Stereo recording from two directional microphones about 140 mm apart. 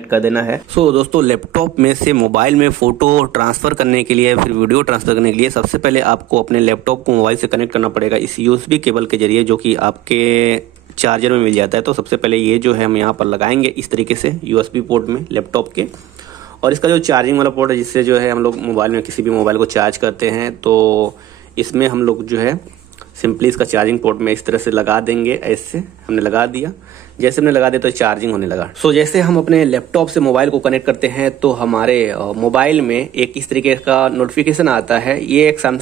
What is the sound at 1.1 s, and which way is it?
Speech, 65° right (ahead or behind).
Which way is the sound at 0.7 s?
45° right (ahead or behind).